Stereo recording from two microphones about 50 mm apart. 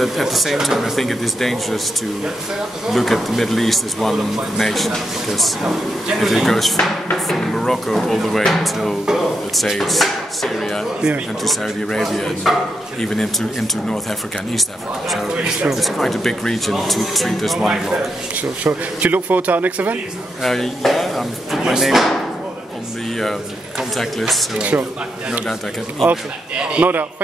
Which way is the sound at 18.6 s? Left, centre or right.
Right.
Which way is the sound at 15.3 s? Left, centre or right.
Right.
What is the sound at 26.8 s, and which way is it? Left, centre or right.
Speech, right.